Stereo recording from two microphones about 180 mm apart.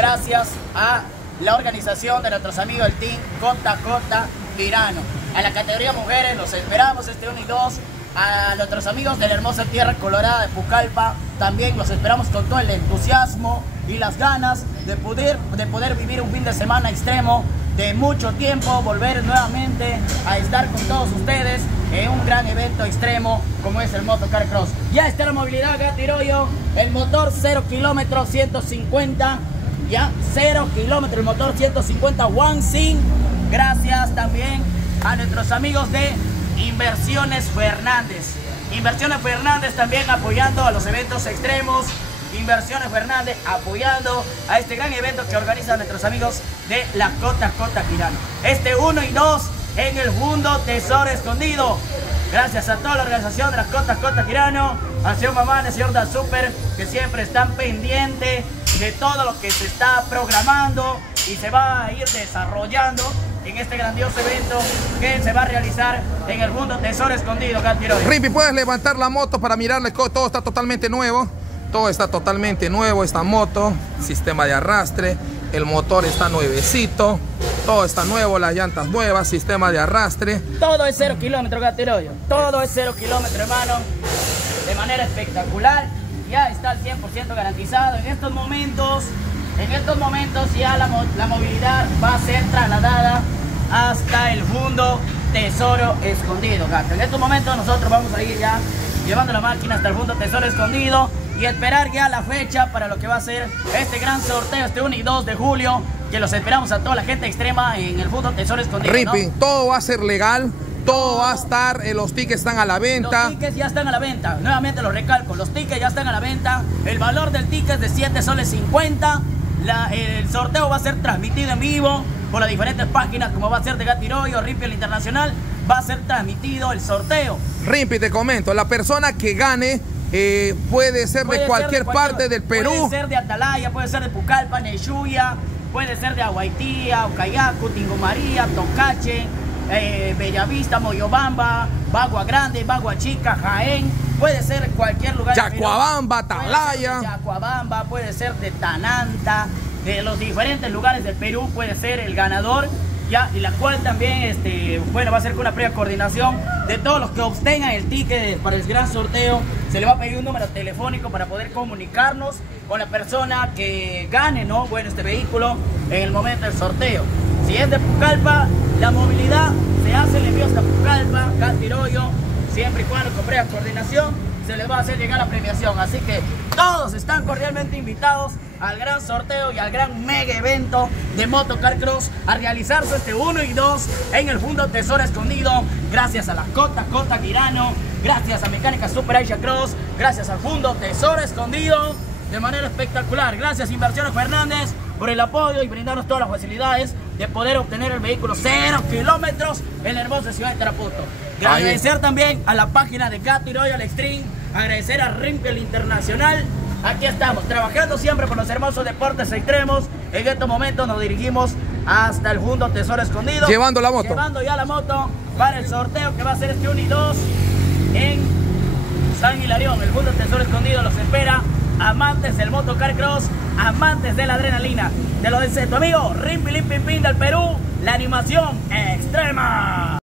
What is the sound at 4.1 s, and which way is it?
A man's voice, 25° right (ahead or behind).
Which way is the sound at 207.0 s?
5° right (ahead or behind).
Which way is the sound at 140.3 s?
5° left (ahead or behind).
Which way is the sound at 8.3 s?
20° right (ahead or behind).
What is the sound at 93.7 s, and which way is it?
Vehicle, 5° left (ahead or behind).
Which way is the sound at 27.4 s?
30° left (ahead or behind).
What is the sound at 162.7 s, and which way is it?
Speech, 15° left (ahead or behind).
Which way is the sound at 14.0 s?
15° right (ahead or behind).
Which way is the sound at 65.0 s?
Centre (ahead or behind).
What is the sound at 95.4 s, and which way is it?
Speech, centre (ahead or behind).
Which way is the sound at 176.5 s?
Centre (ahead or behind).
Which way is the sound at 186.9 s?
35° left (ahead or behind).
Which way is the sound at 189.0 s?
5° left (ahead or behind).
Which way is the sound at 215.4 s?
10° left (ahead or behind).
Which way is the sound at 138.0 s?
5° left (ahead or behind).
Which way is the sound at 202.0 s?
75° right (ahead or behind).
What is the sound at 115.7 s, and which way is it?
Speech, centre (ahead or behind).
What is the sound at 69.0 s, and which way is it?
Speech, centre (ahead or behind).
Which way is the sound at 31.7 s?
30° left (ahead or behind).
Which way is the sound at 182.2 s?
20° left (ahead or behind).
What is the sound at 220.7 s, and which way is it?
Speech, 10° left (ahead or behind).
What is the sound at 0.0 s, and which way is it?
A man's voice, 25° right (ahead or behind).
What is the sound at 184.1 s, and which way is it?
Speech, 10° left (ahead or behind).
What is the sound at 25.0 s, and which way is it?
Speech, 30° left (ahead or behind).